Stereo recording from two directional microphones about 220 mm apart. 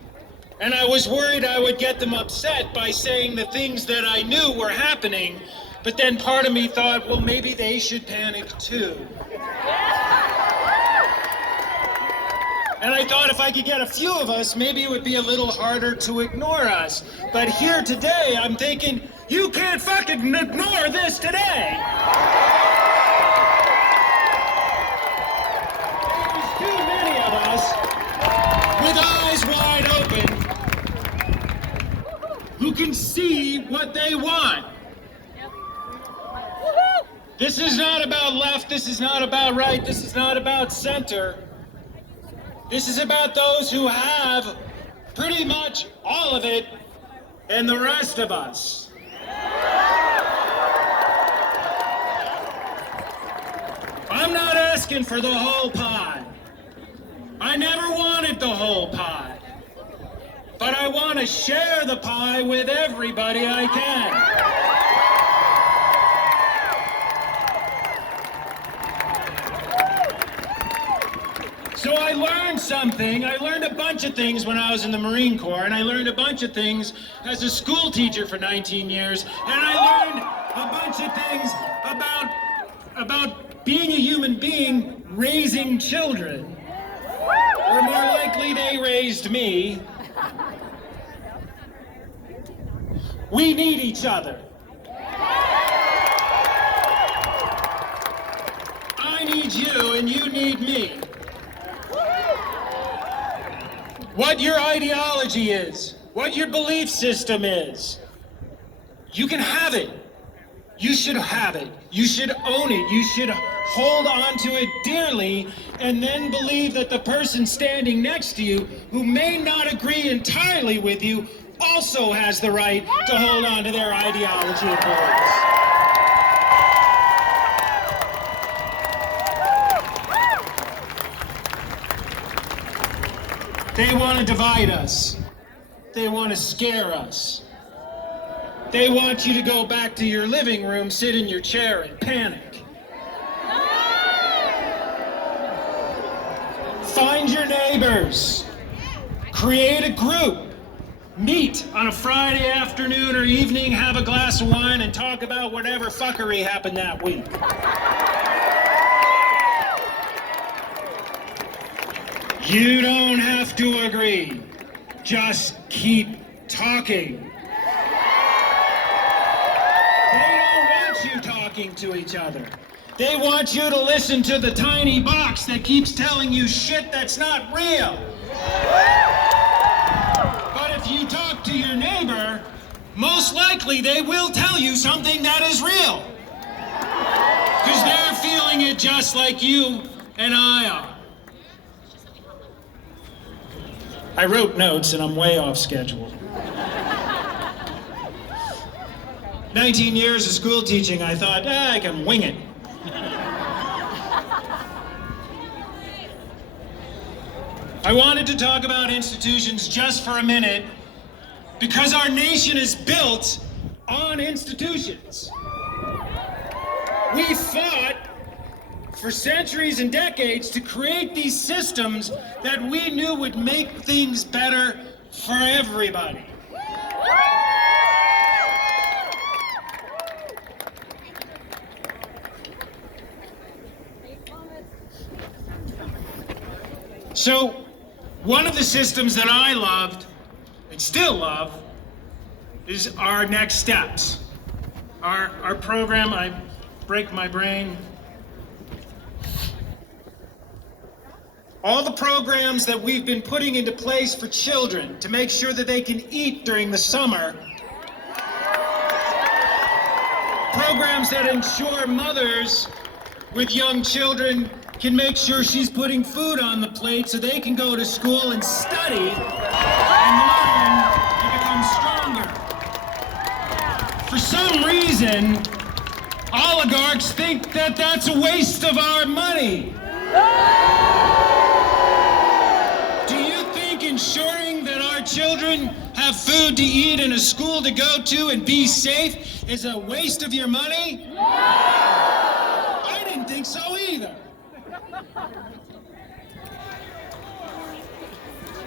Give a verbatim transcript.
And I was worried I would get them upset by saying the things that I knew were happening, but then part of me thought, well, maybe they should panic too. And I thought if I could get a few of us, maybe it would be a little harder to ignore us. But here today, I'm thinking, you can't fucking ignore this today. There's too many of us with eyes wide open who can see what they want. This is not about left, this is not about right, this is not about center. This is about those who have pretty much all of it and the rest of us. I'm not asking for the whole pie. I never wanted the whole pie. But I want to share the pie with everybody I can. So I learned something. I learned a bunch of things when I was in the Marine Corps, and I learned a bunch of things as a school teacher for nineteen years, and I learned a bunch of things about, about being a human being raising children. Or more likely they raised me. We need each other. I need you and you need me. What your ideology is, what your belief system is, you can have it. You should have it. You should own it. You should hold on to it dearly and then believe that the person standing next to you who may not agree entirely with you also has the right to hold on to their ideology and beliefs. They want to divide us. They want to scare us. They want you to go back to your living room, sit in your chair, and panic. Find your neighbors. Create a group. Meet on a Friday afternoon or evening, have a glass of wine, and talk about whatever fuckery happened that week. You don't have to agree. Just keep talking. They don't want you talking to each other. They want you to listen to the tiny box that keeps telling you shit that's not real. But if you talk to your neighbor, most likely they will tell you something that is real. Because they're feeling it just like you and I are. I wrote notes and I'm way off schedule. nineteen years of school teaching, I thought, ah, I can wing it. I wanted to talk about institutions just for a minute because our nation is built on institutions. We fought for centuries and decades to create these systems that we knew would make things better for everybody. So, one of the systems that I loved, and still love, is our Next Steps. Our, our program, I break my brain. All the programs that we've been putting into place for children to make sure that they can eat during the summer. Programs that ensure mothers with young children can make sure she's putting food on the plate so they can go to school and study and learn to become stronger. For some reason, oligarchs think that that's a waste of our money. Do you think ensuring that our children have food to eat and a school to go to and be safe is a waste of your money? No! I didn't think so either.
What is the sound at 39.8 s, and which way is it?
A man's voice, 25° left (ahead or behind).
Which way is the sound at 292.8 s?
5° left (ahead or behind).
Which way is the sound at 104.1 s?
Centre (ahead or behind).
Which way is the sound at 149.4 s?
25° left (ahead or behind).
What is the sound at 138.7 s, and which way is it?
Speech, 35° left (ahead or behind).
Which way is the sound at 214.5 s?
25° left (ahead or behind).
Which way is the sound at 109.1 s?
Centre (ahead or behind).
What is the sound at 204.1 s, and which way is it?
Music, 40° left (ahead or behind).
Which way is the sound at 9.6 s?
35° left (ahead or behind).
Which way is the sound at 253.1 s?
10° left (ahead or behind).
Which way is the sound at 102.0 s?
30° left (ahead or behind).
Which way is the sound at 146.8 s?
35° left (ahead or behind).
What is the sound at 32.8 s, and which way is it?
Music, 20° right (ahead or behind).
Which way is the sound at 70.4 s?
60° right (ahead or behind).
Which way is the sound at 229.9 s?
45° left (ahead or behind).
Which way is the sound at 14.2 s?
35° left (ahead or behind).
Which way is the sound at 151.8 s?
10° right (ahead or behind).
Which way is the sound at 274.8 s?
Centre (ahead or behind).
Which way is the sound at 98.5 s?
55° left (ahead or behind).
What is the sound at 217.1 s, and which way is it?
A woman's voice, 40° left (ahead or behind).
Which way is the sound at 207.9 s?
20° right (ahead or behind).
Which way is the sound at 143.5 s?
55° right (ahead or behind).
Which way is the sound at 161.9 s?
35° left (ahead or behind).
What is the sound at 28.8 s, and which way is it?
Run, 55° left (ahead or behind).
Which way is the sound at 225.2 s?
30° left (ahead or behind).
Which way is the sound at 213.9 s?
50° left (ahead or behind).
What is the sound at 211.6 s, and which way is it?
A man's voice, 15° right (ahead or behind).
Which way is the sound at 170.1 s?
55° left (ahead or behind).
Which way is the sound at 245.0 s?
10° left (ahead or behind).